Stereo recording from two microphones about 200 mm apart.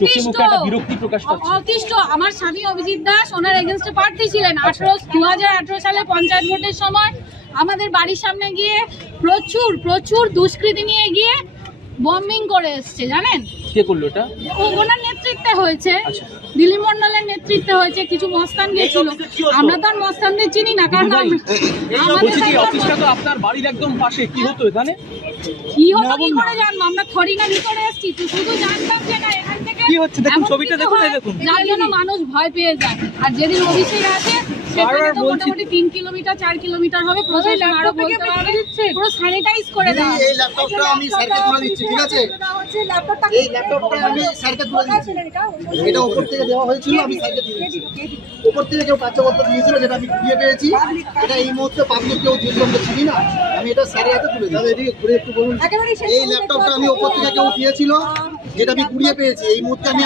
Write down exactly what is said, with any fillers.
চোখে মুখে একটা বিরক্তি প্রকাশ পাচ্ছে। অতিষ্ঠ আমার স্বামী অভিজিৎ দাস ওনার এগেইনস্টে প্রার্থী ছিলেন আঠারো দু হাজার আঠারো সালে পঞ্চায়েত ভোটের সময়। আমাদের বাড়ির সামনে গিয়ে প্রচুর প্রচুর দুষ্কৃতী নিয়ে গিয়ে বম্বিং করে এসছে, জানেন কে করলো এটা? ওনার নেতৃত্বে হয়েছে, দিলীপ মন্ডলের নেতৃত্বে হয়েছে। কিছু মস্তান গিয়েছিল, আমরা তো আর মস্তানদের চিনি না, কারণ আপনার বাড়ির একদম পাশে কি হতো এখানে? কি হতো কি করে জানবো? আমরা থরিনা ভিতরে এসেছি তো শুধু জানতাম যে না এখান থেকে কি হচ্ছে। দেখুন ছবিটা দেখুন, দেখুন যার জন্য মানুষ ভয় পেয়ে যায়। আর যেদিন অভিষেক আসে সেখানে তো মোটামুটি তিন কিলোমিটার চার কিলোমিটার হবে, প্রশাসন আরো বলতে পারবে পুরো স্যানিটাইজ করে দেওয়া। এই ল্যাপটপটা আমি স্যারকে তুলে দিচ্ছি, ঠিক আছে? এই ল্যাপটপটা এই ল্যাপটপটা আমি স্যারকে তুলে দিচ্ছি। এটা উপর থেকে দেওয়া হয়েছিল, আমি স্যারকে দিয়ে দিচ্ছি। উপর থেকে কেউ কার্যকর্তা দিয়েছিল, যেটা আমি দিয়ে পেয়েছি। এটা এই মুহূর্তে পাবলিক কেউ দিয়ে আমরা চিনি না, আমি এটা স্যারের হাতে তুলে দিচ্ছি। এদিকে ঘুরে একটু বলুন। এই ল্যাপটপটা আমি উপর থেকে কেউ দিয়েছিল, যেটা আমি কুড়িয়ে পেয়েছি। এই মুহূর্তে আমি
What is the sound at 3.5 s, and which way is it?
Speech, 25° right (ahead or behind).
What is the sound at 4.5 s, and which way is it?
A woman's voice, 5° right (ahead or behind).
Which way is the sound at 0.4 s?
5° right (ahead or behind).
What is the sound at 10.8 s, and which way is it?
Speech, 30° right (ahead or behind).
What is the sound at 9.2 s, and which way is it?
Speech, 5° right (ahead or behind).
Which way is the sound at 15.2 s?
10° right (ahead or behind).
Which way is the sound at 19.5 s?
30° right (ahead or behind).